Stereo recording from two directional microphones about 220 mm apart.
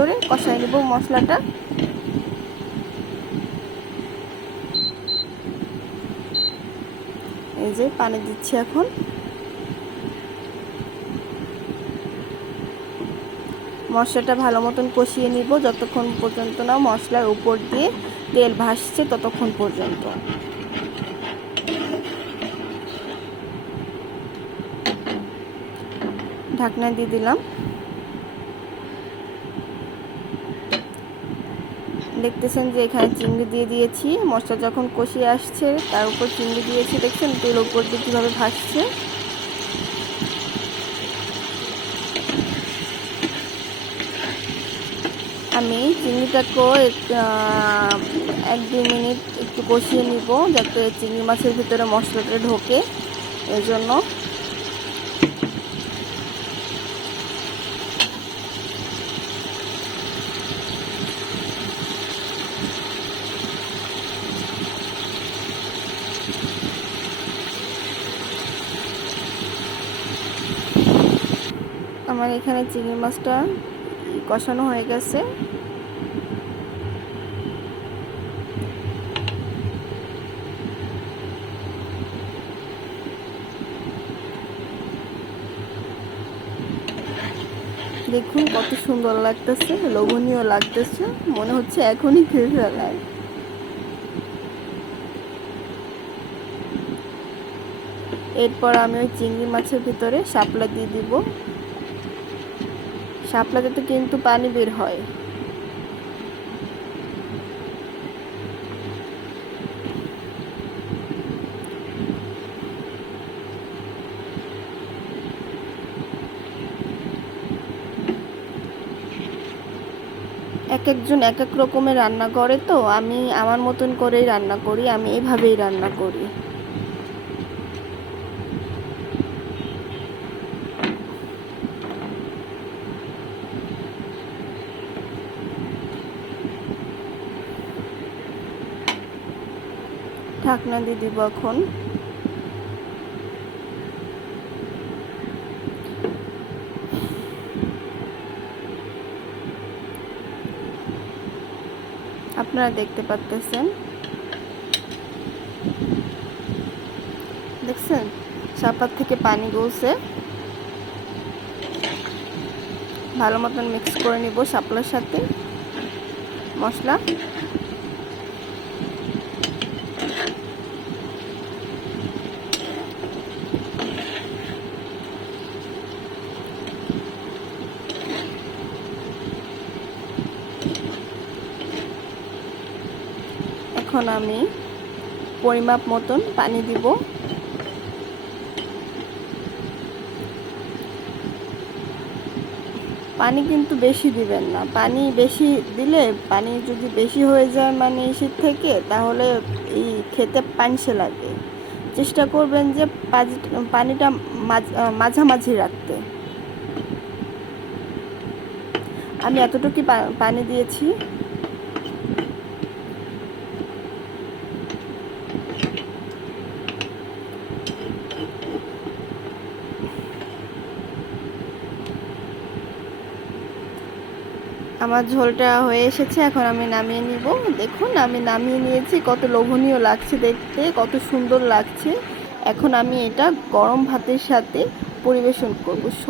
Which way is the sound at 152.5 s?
15° right (ahead or behind).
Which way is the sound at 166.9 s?
15° right (ahead or behind).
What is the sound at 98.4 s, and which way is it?
Speech, 20° right (ahead or behind).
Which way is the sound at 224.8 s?
15° right (ahead or behind).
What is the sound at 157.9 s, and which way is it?
Speech, 15° right (ahead or behind).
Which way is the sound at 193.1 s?
20° right (ahead or behind).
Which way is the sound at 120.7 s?
15° right (ahead or behind).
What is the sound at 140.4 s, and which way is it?
Speech, 20° right (ahead or behind).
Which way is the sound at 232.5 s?
20° right (ahead or behind).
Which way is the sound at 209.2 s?
20° right (ahead or behind).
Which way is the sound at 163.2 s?
15° right (ahead or behind).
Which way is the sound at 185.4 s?
20° right (ahead or behind).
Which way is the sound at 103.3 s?
20° right (ahead or behind).